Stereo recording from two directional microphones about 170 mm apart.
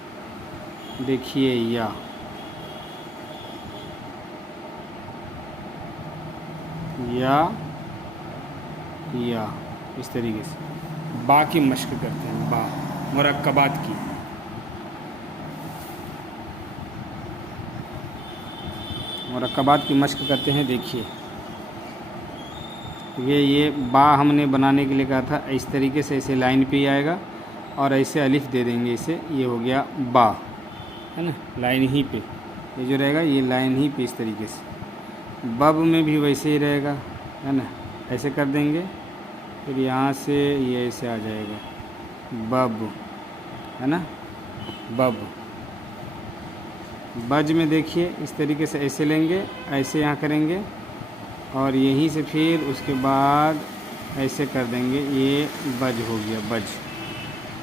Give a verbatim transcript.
देखिए या या या इस तरीके से बा की मश्क करते हैं, बा मुरक्कबात की। मुरक्कबात की मश्क करते हैं। देखिए ये ये बा हमने बनाने के लिए कहा था, इस तरीके से ऐसे लाइन पे आएगा और ऐसे अलिफ दे देंगे इसे, ये हो गया बा, है ना, लाइन ही पे। ये जो रहेगा ये लाइन ही पे इस तरीके से। बब में भी वैसे ही रहेगा, है ना, ऐसे कर देंगे, फिर यहाँ से ये ऐसे आ जाएगा बब, है ना, बब। बज में देखिए इस तरीके से ऐसे लेंगे, ऐसे यहाँ करेंगे और यहीं से फिर उसके बाद ऐसे कर देंगे, ये बज हो गया, बज।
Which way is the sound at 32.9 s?
15° right (ahead or behind).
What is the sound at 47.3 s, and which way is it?
Speech, 5° right (ahead or behind).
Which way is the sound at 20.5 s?
35° right (ahead or behind).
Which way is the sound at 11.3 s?
50° right (ahead or behind).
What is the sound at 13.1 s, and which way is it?
Speech, 70° right (ahead or behind).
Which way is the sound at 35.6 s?
5° right (ahead or behind).